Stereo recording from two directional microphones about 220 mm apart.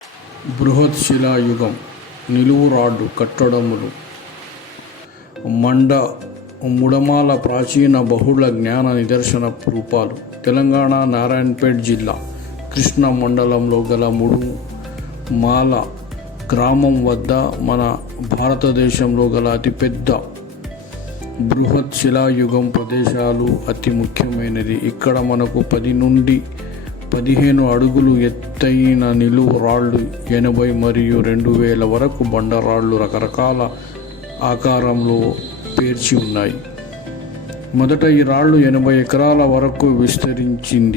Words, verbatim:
బృహత్శిలాయుగం, నిలువురాడ్డు కట్టడములు, మండ ముడమాల ప్రాచీన బహుళ జ్ఞాన నిదర్శన రూపాలు. తెలంగాణ నారాయణపేట జిల్లా కృష్ణ మండలంలో గల ముడు మాల గ్రామం వద్ద మన భారతదేశంలో గల అతిపెద్ద బృహత్ శిలాయుగం ప్రదేశాలు అతి ముఖ్యమైనది. ఇక్కడ మనకు పది నుండి పదిహేను అడుగులు ఎత్తైన నిలువు రాళ్ళు, ఎనభై మరియు రెండు వేల వరకు బండరాళ్ళు రకరకాల ఆకారంలో పేర్చి ఉన్నాయి. మొదట ఈ రాళ్ళు ఎనభై ఎకరాల వరకు విస్తరించింది.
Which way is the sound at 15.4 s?
45° left (ahead or behind).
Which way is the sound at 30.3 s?
45° left (ahead or behind).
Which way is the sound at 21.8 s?
45° left (ahead or behind).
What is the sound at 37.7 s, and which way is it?
A man's voice, 45° left (ahead or behind).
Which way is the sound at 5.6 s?
40° left (ahead or behind).